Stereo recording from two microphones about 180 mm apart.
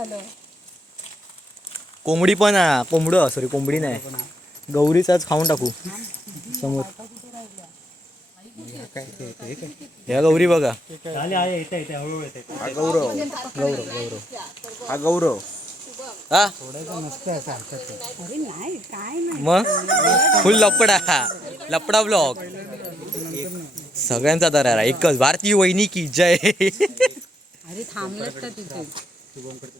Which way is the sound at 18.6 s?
55° right (ahead or behind).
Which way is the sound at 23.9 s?
Centre (ahead or behind).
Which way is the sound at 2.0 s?
Centre (ahead or behind).